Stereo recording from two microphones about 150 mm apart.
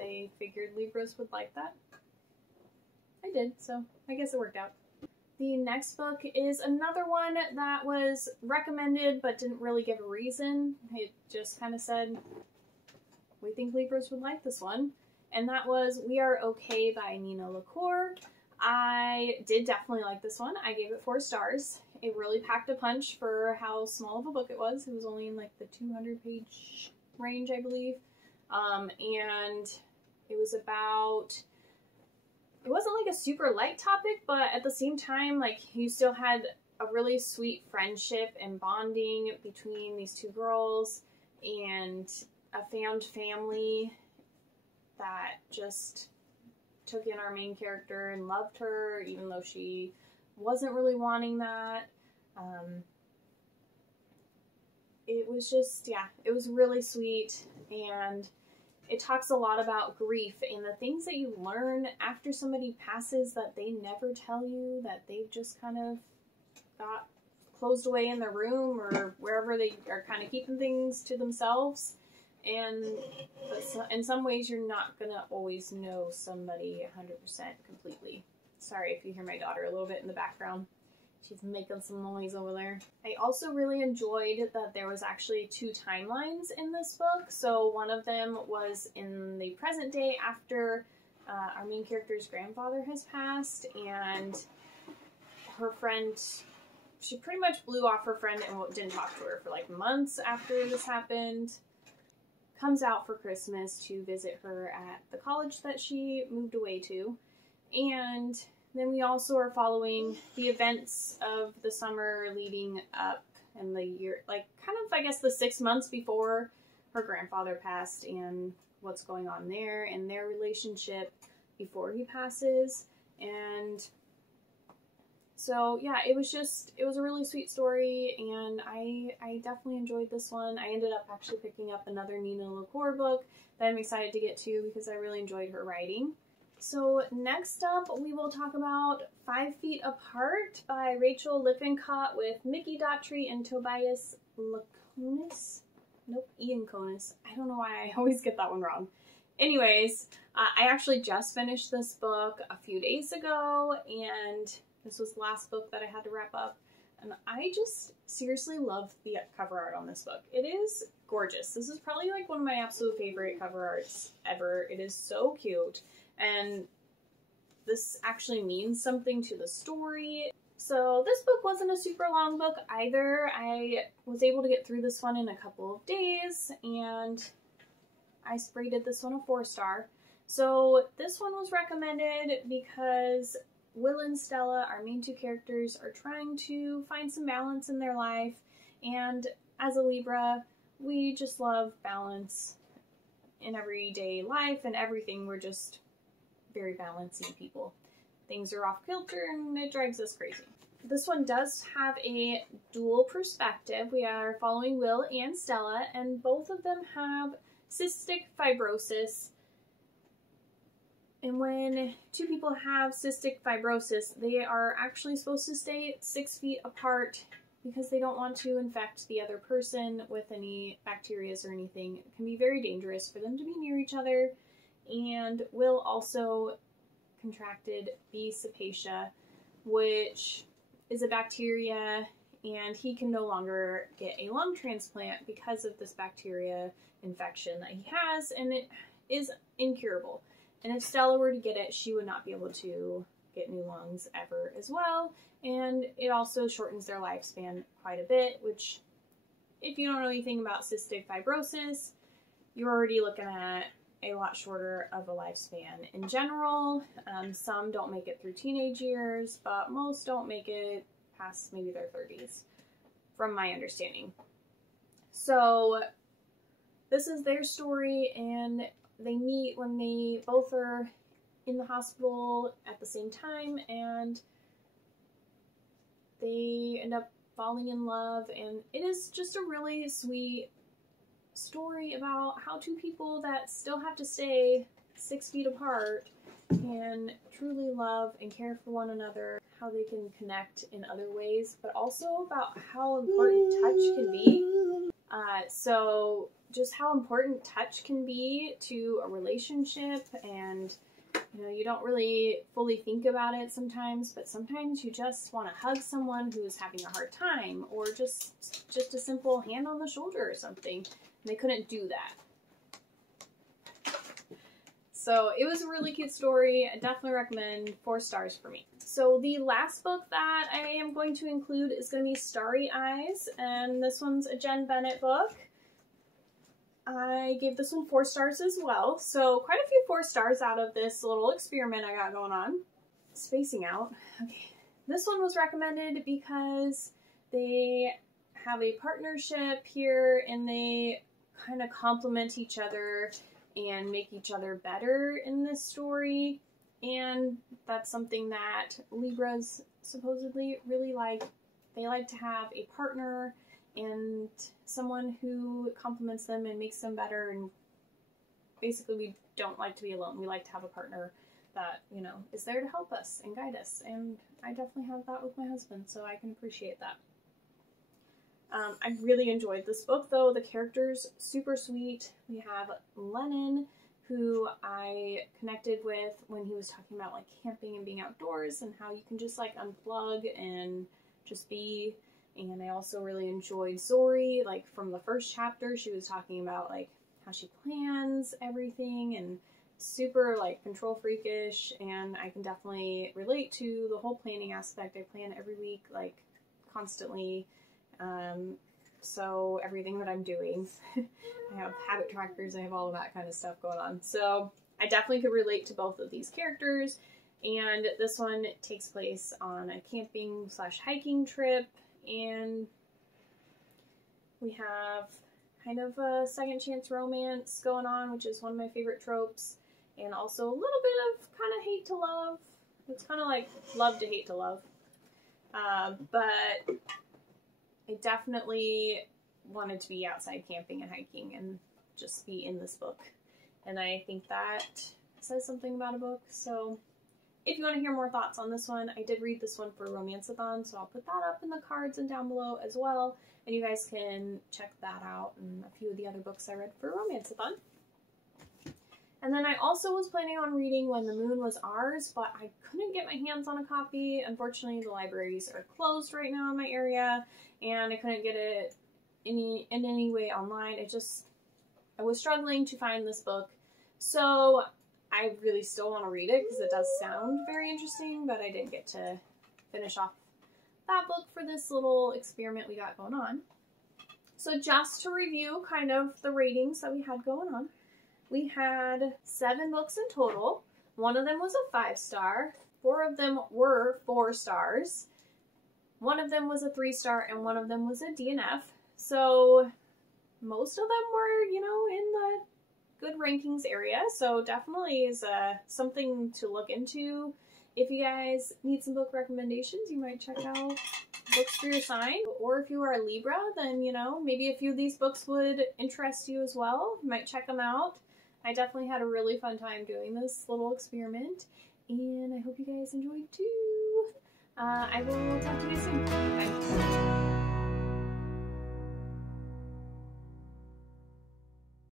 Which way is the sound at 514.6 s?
15° right (ahead or behind).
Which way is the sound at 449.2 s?
15° right (ahead or behind).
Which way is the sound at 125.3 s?
15° right (ahead or behind).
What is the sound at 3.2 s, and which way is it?
A woman's voice, 15° right (ahead or behind).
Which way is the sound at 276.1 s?
15° right (ahead or behind).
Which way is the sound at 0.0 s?
15° right (ahead or behind).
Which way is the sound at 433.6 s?
5° right (ahead or behind).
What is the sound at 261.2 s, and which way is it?
Speech, 15° right (ahead or behind).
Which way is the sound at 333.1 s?
15° right (ahead or behind).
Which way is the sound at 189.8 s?
15° right (ahead or behind).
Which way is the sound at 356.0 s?
15° right (ahead or behind).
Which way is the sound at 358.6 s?
15° right (ahead or behind).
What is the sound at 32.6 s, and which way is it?
A woman's voice, 15° right (ahead or behind).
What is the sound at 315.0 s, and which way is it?
Speech, 15° right (ahead or behind).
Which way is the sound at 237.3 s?
10° right (ahead or behind).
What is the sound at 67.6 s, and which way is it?
A woman's voice, 15° right (ahead or behind).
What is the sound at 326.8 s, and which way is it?
Speech, 20° right (ahead or behind).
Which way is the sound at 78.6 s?
15° right (ahead or behind).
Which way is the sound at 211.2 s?
15° right (ahead or behind).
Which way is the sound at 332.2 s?
15° right (ahead or behind).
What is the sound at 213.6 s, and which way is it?
Speech, 15° right (ahead or behind).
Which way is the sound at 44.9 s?
15° right (ahead or behind).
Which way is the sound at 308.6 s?
15° right (ahead or behind).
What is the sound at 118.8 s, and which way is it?
A woman's voice, 15° right (ahead or behind).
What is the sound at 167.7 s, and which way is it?
Speech, 15° right (ahead or behind).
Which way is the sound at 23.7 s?
15° right (ahead or behind).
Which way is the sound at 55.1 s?
15° right (ahead or behind).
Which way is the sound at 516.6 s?
Centre (ahead or behind).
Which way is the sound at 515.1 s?
Centre (ahead or behind).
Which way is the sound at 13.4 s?
15° right (ahead or behind).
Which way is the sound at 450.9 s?
15° right (ahead or behind).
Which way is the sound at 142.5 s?
10° right (ahead or behind).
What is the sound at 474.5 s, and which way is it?
A woman's voice, 15° right (ahead or behind).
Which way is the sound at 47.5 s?
15° right (ahead or behind).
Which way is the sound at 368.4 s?
15° right (ahead or behind).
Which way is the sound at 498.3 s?
15° right (ahead or behind).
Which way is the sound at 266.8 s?
15° right (ahead or behind).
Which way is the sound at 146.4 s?
15° right (ahead or behind).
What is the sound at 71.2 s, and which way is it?
Speech, 15° right (ahead or behind).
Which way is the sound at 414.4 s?
15° right (ahead or behind).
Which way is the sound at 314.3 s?
20° right (ahead or behind).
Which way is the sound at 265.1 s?
15° right (ahead or behind).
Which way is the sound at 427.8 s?
15° right (ahead or behind).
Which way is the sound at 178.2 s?
15° right (ahead or behind).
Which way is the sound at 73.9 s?
15° right (ahead or behind).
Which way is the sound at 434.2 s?
20° right (ahead or behind).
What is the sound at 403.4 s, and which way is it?
A woman's voice, 15° right (ahead or behind).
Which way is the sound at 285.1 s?
15° right (ahead or behind).